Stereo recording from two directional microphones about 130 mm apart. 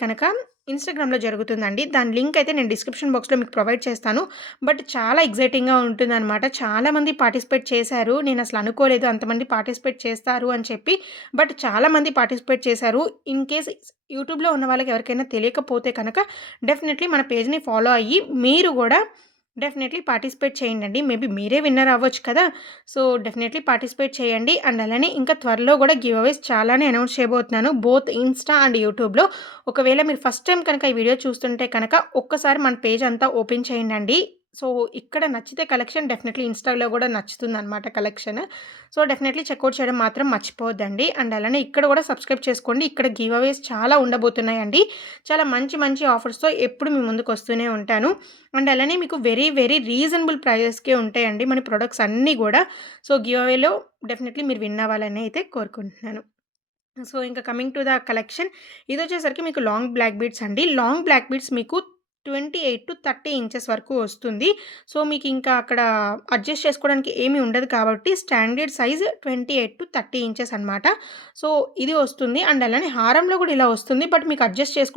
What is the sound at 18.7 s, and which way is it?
Speech, 45° left (ahead or behind).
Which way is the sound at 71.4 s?
40° left (ahead or behind).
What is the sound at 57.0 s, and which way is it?
A woman's voice, 50° left (ahead or behind).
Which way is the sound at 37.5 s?
40° left (ahead or behind).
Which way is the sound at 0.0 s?
45° left (ahead or behind).